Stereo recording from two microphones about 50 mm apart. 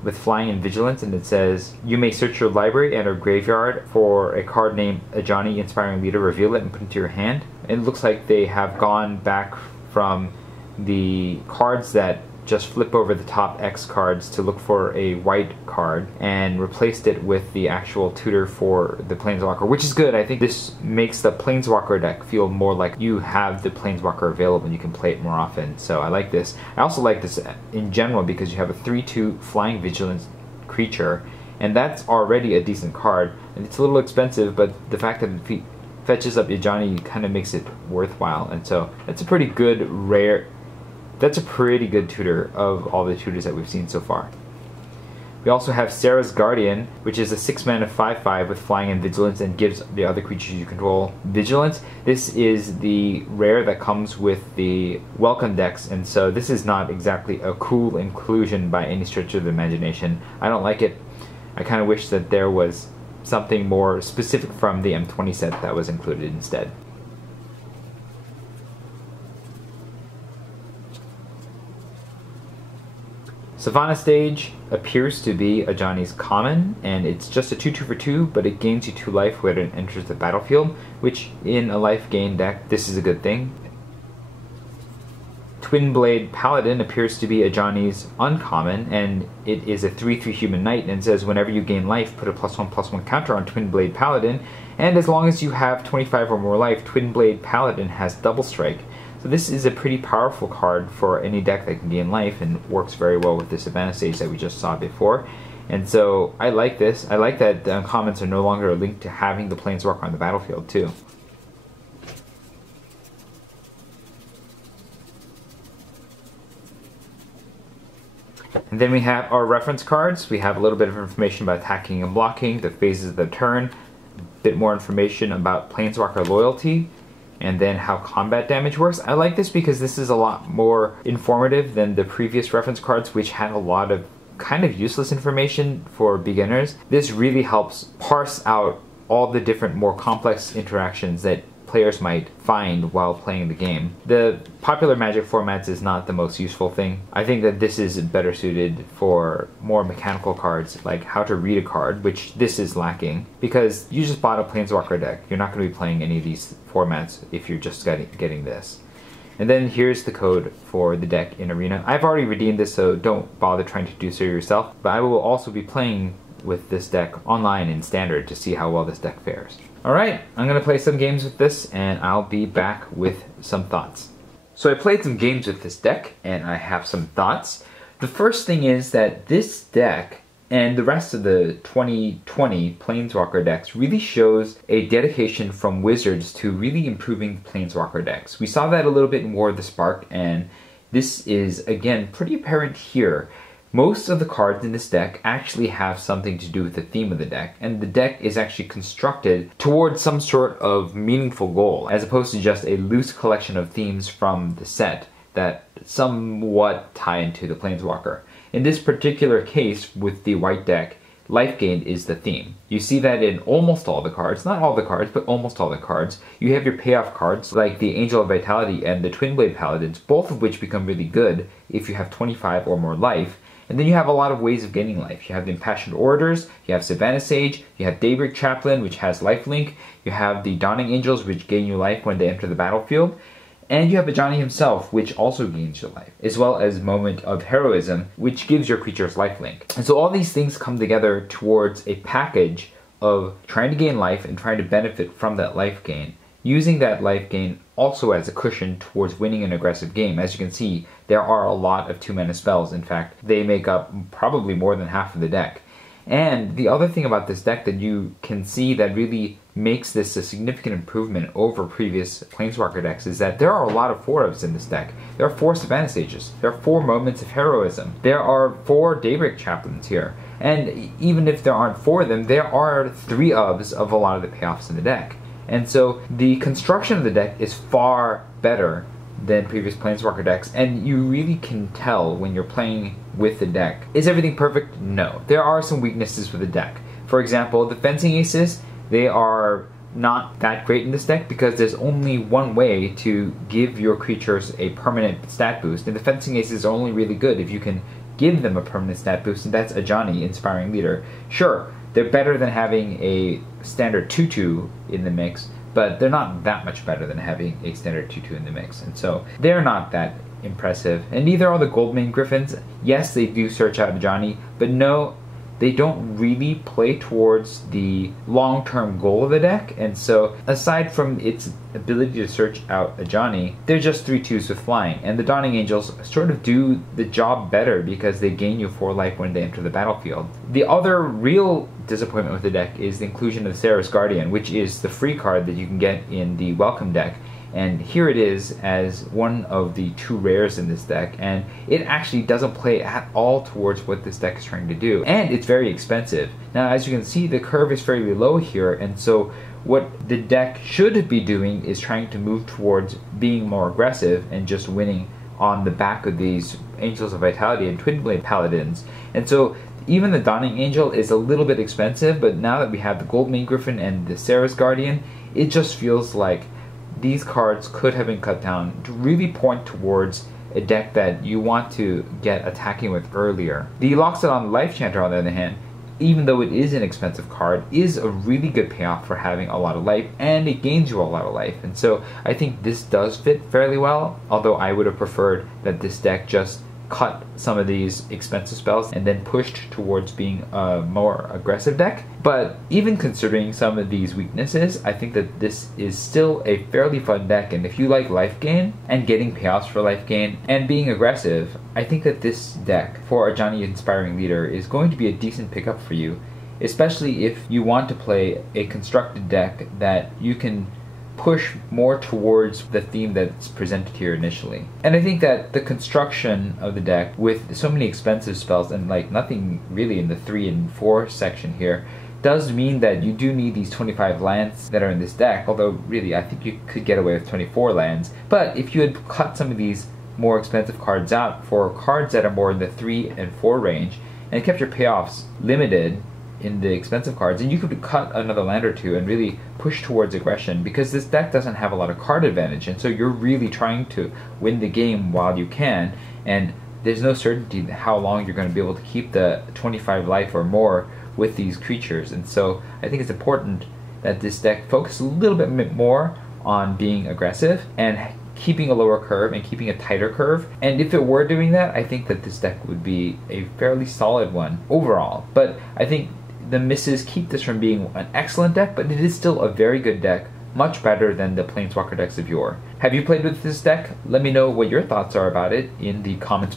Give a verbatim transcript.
with flying and vigilance, and it says, you may search your library and or graveyard for a card named Ajani Inspiring Leader, reveal it and put it into your hand. It looks like they have gone back from the cards that just flip over the top X cards to look for a white card and replaced it with the actual tutor for the Planeswalker, which is good. I think this makes the Planeswalker deck feel more like you have the Planeswalker available and you can play it more often. So I like this. I also like this in general because you have a three two flying vigilance creature, and that's already a decent card. And it's a little expensive, but the fact that it fetches up Ajani kind of makes it worthwhile. And so that's a pretty good rare That's a pretty good tutor of all the tutors that we've seen so far. We also have Serra's Guardian, which is a six mana five five with flying and vigilance and gives the other creatures you control vigilance. This is the rare that comes with the welcome decks, and so this is not exactly a cool inclusion by any stretch of the imagination. I don't like it. I kind of wish that there was something more specific from the M twenty set that was included instead. Savannah Stage appears to be Ajani's common, and it's just a two two for two, but it gains you two life when it enters the battlefield, which in a life gain deck, this is a good thing. Twinblade Paladin appears to be Ajani's uncommon, and it is a three three human knight, and says whenever you gain life, put a plus one plus one counter on Twinblade Paladin, and as long as you have twenty-five or more life, Twinblade Paladin has double strike. So this is a pretty powerful card for any deck that can gain life and works very well with the Savannah Stage that we just saw before. And so I like this. I like that the uncommons are no longer linked to having the Planeswalker on the battlefield too. And then we have our reference cards. We have a little bit of information about attacking and blocking, the phases of the turn, a bit more information about Planeswalker loyalty, and then how combat damage works. I like this because this is a lot more informative than the previous reference cards, which had a lot of kind of useless information for beginners. This really helps parse out all the different more complex interactions that players might find while playing the game. The popular Magic formats is not the most useful thing. I think that this is better suited for more mechanical cards, like how to read a card, which this is lacking, because you just bought a Planeswalker deck. You're not going to be playing any of these formats if you're just getting, getting this. And then here's the code for the deck in Arena. I've already redeemed this, so don't bother trying to do so yourself, but I will also be playing with this deck online in Standard to see how well this deck fares. Alright, I'm going to play some games with this and I'll be back with some thoughts. So I played some games with this deck and I have some thoughts. The first thing is that this deck and the rest of the twenty twenty Planeswalker decks really shows a dedication from Wizards to really improving Planeswalker decks. We saw that a little bit in War of the Spark, and this is again pretty apparent here. Most of the cards in this deck actually have something to do with the theme of the deck, and the deck is actually constructed towards some sort of meaningful goal, as opposed to just a loose collection of themes from the set that somewhat tie into the Planeswalker. In this particular case, with the white deck, life gain is the theme. You see that in almost all the cards, not all the cards, but almost all the cards. You have your payoff cards, like the Angel of Vitality and the Twinblade Paladins, both of which become really good if you have twenty-five or more life. And then you have a lot of ways of gaining life. You have the Impassioned Orders, you have Savannah Sage, you have Daybreak Chaplain, which has lifelink, you have the Dawning Angels, which gain you life when they enter the battlefield, and you have Ajani himself, which also gains you life, as well as Moment of Heroism, which gives your creatures lifelink. And so all these things come together towards a package of trying to gain life and trying to benefit from that life gain, using that life gain also as a cushion towards winning an aggressive game. As you can see, there are a lot of two-mana spells. In fact, they make up probably more than half of the deck. And the other thing about this deck that you can see that really makes this a significant improvement over previous Planeswalker decks is that there are a lot of four-ofs in this deck. There are four Savannah Sages. There are four Moments of Heroism. There are four Daybreak Chaplains here. And even if there aren't four of them, there are three ofs of a lot of the payoffs in the deck. And so the construction of the deck is far better than previous Planeswalker decks, and you really can tell when you're playing with the deck. Is everything perfect? No. There are some weaknesses with the deck. For example, the Fencing Aces, they are not that great in this deck because there's only one way to give your creatures a permanent stat boost, and the Fencing Aces are only really good if you can give them a permanent stat boost, and that's Ajani, Inspiring Leader. Sure, they're better than having a standard two two in the mix, but they're not that much better than having a standard two two in the mix, and so they're not that impressive. And neither are the Goldmane Griffins. Yes, they do search out Ajani, but no, they don't really play towards the long-term goal of the deck, and so aside from its ability to search out Ajani, they're just three twos with flying, and the Dawning Angels sort of do the job better because they gain you four life when they enter the battlefield. The other real disappointment with the deck is the inclusion of Serra's Guardian, which is the free card that you can get in the Welcome deck, and here it is as one of the two rares in this deck, and it actually doesn't play at all towards what this deck is trying to do, and it's very expensive. Now, as you can see, the curve is fairly low here, and so what the deck should be doing is trying to move towards being more aggressive and just winning on the back of these Angels of Vitality and Twinblade Paladins. And so even the Dawning Angel is a little bit expensive, but now that we have the Goldmane Griffin and the Serra's Guardian, it just feels like these cards could have been cut down to really point towards a deck that you want to get attacking with earlier. The Loxodon Life Chanter, on the other hand, even though it is an expensive card, is a really good payoff for having a lot of life, and it gains you a lot of life. And so I think this does fit fairly well, although I would have preferred that this deck just cut some of these expensive spells and then pushed towards being a more aggressive deck. But even considering some of these weaknesses, I think that this is still a fairly fun deck, and if you like life gain and getting payoffs for life gain and being aggressive, I think that this deck for Ajani Inspiring Leader is going to be a decent pickup for you, especially if you want to play a constructed deck that you can push more towards the theme that's presented here initially. And I think that the construction of the deck with so many expensive spells and like nothing really in the three and four section here does mean that you do need these twenty-five lands that are in this deck, although really I think you could get away with twenty-four lands. But if you had cut some of these more expensive cards out for cards that are more in the three and four range and kept your payoffs limited in the expensive cards, and you could cut another land or two and really push towards aggression, because this deck doesn't have a lot of card advantage, and so you're really trying to win the game while you can, and there's no certainty how long you're going to be able to keep the twenty-five life or more with these creatures. And so I think it's important that this deck focuses a little bit more on being aggressive and keeping a lower curve and keeping a tighter curve. And if it were doing that, I think that this deck would be a fairly solid one overall. But I think the misses keep this from being an excellent deck, but it is still a very good deck, much better than the Planeswalker decks of yore. Have you played with this deck? Let me know what your thoughts are about it in the comments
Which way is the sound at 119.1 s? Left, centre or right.
Left.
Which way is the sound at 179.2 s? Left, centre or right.
Left.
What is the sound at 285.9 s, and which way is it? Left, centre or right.
Speech, left.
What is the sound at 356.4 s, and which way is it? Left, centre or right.
Speech, left.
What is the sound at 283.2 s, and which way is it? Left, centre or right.
Speech, left.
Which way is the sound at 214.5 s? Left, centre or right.
Left.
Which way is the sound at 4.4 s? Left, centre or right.
Left.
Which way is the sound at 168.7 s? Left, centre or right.
Left.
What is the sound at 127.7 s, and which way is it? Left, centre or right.
Speech, centre.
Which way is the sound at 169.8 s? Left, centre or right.
Left.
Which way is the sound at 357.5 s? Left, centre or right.
Left.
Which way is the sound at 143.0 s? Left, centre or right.
Left.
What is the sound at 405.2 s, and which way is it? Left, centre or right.
Speech, left.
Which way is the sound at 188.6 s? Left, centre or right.
Centre.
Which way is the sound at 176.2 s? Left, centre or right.
Centre.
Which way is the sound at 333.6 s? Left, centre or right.
Left.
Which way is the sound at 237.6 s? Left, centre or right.
Centre.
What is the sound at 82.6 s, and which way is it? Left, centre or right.
Speech, left.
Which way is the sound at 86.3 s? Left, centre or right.
Left.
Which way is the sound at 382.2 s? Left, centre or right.
Left.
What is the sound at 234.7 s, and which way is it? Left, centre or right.
Speech, left.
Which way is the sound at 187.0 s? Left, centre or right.
Left.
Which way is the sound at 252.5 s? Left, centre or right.
Left.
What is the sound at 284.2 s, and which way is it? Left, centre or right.
Speech, left.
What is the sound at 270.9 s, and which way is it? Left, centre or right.
Speech, left.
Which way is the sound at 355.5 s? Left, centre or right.
Centre.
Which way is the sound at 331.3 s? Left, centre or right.
Left.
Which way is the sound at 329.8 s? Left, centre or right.
Centre.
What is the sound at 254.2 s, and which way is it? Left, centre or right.
Speech, left.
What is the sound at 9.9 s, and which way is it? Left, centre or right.
Speech, left.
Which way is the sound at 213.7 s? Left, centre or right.
Left.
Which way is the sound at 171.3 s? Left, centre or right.
Left.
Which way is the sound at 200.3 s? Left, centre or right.
Left.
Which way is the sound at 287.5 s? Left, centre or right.
Left.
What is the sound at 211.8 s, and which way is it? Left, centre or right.
Speech, left.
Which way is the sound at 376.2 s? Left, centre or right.
Centre.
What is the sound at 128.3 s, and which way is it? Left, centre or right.
Speech, left.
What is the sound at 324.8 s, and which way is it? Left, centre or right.
Speech, left.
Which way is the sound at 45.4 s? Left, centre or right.
Left.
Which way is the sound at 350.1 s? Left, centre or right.
Centre.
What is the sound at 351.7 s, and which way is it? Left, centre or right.
Speech, left.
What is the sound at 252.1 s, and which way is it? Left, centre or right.
Speech, left.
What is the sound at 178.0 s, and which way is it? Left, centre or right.
Speech, left.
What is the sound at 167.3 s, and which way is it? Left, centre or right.
Speech, left.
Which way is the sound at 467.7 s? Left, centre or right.
Centre.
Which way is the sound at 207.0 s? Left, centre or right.
Left.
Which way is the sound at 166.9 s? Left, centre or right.
Left.